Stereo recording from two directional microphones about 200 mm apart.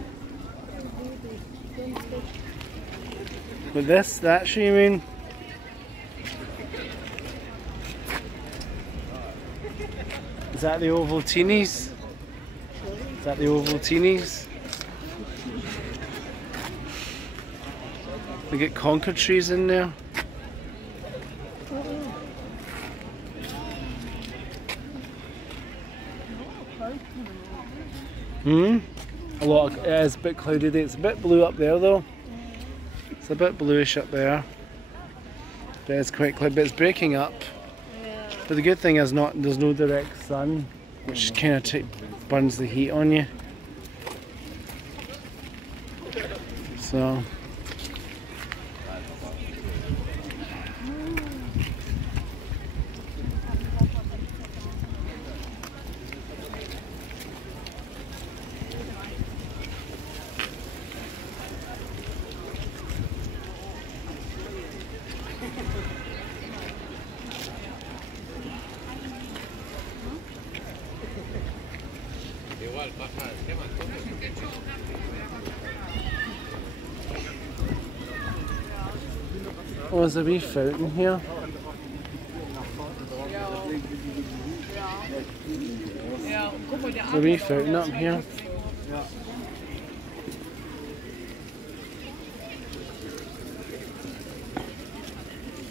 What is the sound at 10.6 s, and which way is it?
Speech, 20° left (ahead or behind).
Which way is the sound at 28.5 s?
5° left (ahead or behind).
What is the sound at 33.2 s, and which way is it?
Speech, 5° left (ahead or behind).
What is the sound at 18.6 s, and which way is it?
Speech, 10° left (ahead or behind).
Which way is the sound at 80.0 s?
10° left (ahead or behind).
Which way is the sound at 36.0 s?
5° left (ahead or behind).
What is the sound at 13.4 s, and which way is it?
Speech, 15° left (ahead or behind).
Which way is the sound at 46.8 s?
10° left (ahead or behind).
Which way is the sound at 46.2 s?
20° left (ahead or behind).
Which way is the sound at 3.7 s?
10° left (ahead or behind).